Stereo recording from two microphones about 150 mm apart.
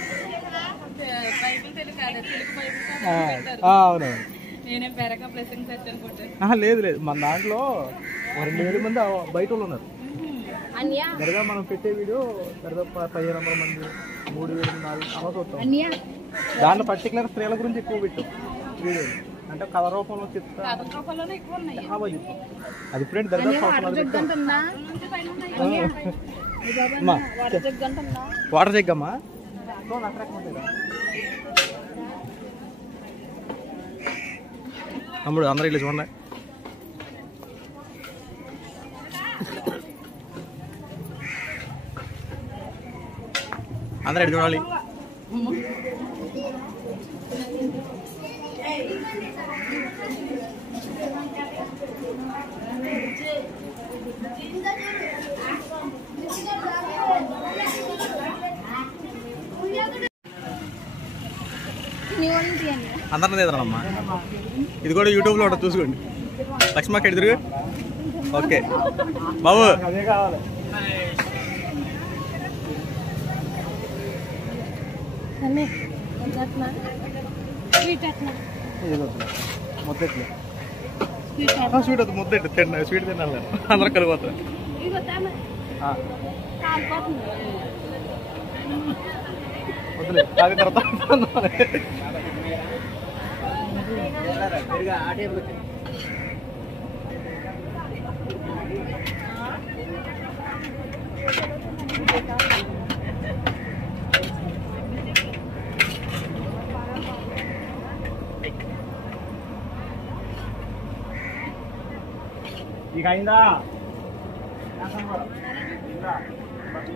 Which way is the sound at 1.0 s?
20° left (ahead or behind).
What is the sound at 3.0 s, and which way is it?
Speech, 5° right (ahead or behind).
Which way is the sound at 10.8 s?
15° right (ahead or behind).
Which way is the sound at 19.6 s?
15° right (ahead or behind).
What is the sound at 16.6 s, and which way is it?
Speech, 10° right (ahead or behind).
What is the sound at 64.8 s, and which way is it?
Speech, centre (ahead or behind).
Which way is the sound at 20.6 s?
10° left (ahead or behind).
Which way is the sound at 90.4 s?
15° right (ahead or behind).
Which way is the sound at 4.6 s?
30° left (ahead or behind).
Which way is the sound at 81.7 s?
10° right (ahead or behind).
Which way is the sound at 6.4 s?
20° right (ahead or behind).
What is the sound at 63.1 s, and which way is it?
Speech, centre (ahead or behind).